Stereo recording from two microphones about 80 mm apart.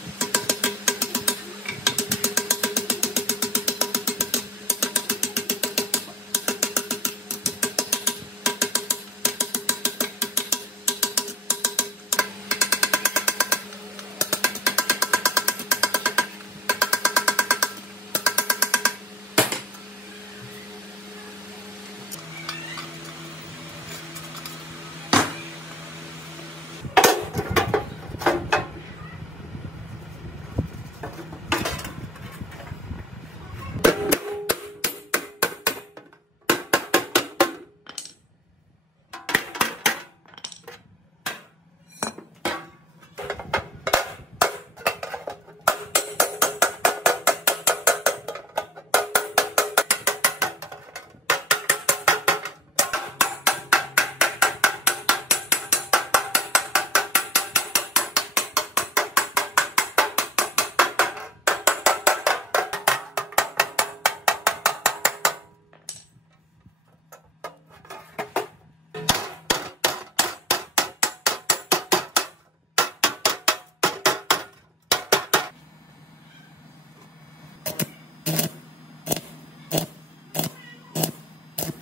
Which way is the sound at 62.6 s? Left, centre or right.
Centre.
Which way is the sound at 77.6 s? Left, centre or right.
Centre.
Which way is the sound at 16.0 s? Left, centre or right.
Right.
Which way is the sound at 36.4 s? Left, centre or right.
Centre.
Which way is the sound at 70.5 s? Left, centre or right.
Right.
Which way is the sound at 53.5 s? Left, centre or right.
Centre.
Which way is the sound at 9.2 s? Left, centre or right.
Centre.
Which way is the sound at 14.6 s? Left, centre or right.
Right.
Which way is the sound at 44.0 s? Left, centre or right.
Right.